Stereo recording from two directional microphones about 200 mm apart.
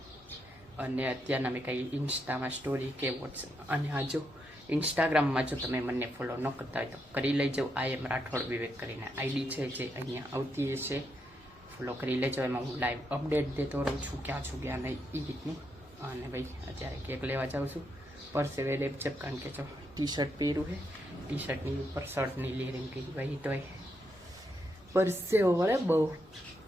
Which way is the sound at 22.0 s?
10° right (ahead or behind).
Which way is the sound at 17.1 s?
10° right (ahead or behind).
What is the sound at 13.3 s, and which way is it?
Speech, 10° right (ahead or behind).